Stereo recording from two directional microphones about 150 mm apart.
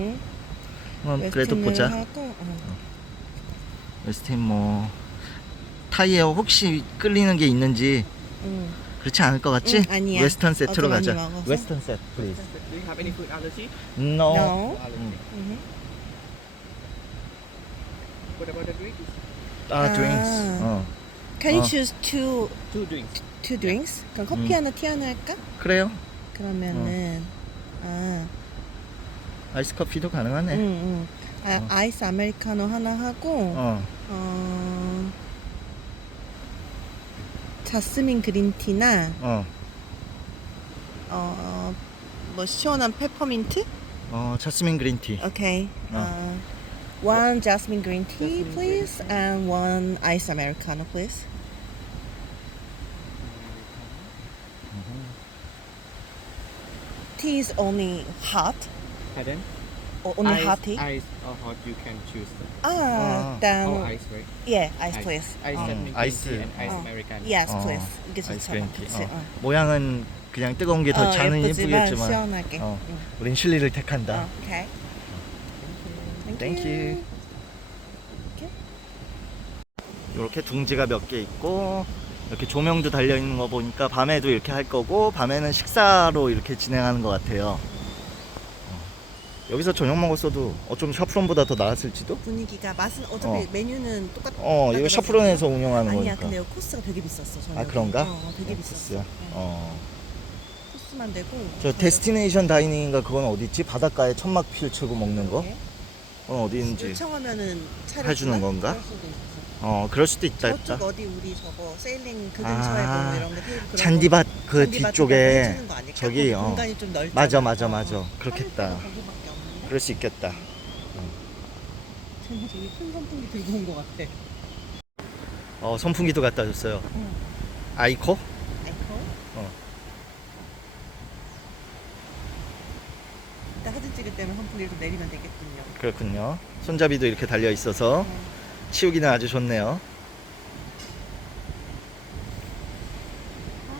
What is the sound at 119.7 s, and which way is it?
Speech, 5° right (ahead or behind).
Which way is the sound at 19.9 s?
40° right (ahead or behind).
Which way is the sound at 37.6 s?
75° right (ahead or behind).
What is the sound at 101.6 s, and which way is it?
Speech, 10° right (ahead or behind).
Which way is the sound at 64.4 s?
60° right (ahead or behind).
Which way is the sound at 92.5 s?
90° right.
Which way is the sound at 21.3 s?
65° right (ahead or behind).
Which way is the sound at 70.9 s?
65° right (ahead or behind).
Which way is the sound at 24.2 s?
70° right (ahead or behind).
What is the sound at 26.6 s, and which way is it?
Speech, 75° right (ahead or behind).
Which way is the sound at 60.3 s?
65° right (ahead or behind).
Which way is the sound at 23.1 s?
80° right.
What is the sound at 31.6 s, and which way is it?
Speech, 75° right (ahead or behind).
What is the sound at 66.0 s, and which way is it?
Speech, 5° left (ahead or behind).